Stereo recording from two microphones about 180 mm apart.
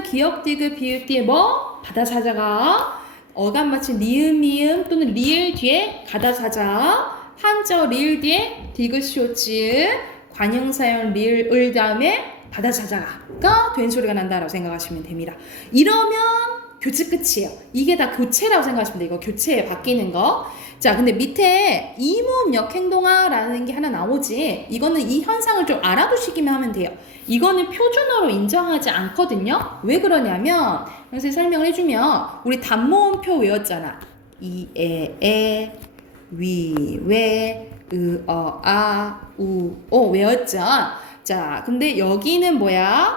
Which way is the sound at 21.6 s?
65° left (ahead or behind).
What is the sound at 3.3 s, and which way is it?
A woman's voice, 40° left (ahead or behind).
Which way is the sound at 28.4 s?
30° left (ahead or behind).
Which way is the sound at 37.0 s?
40° left (ahead or behind).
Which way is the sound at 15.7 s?
35° left (ahead or behind).